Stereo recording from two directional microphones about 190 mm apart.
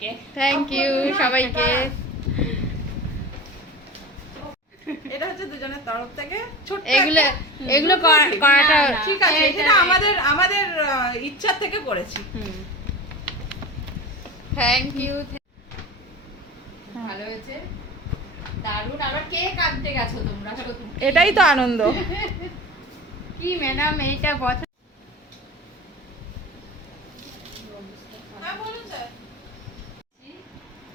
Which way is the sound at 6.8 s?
5° left (ahead or behind).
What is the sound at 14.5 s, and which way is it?
A child's voice, 5° left (ahead or behind).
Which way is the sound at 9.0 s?
20° left (ahead or behind).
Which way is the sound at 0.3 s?
5° left (ahead or behind).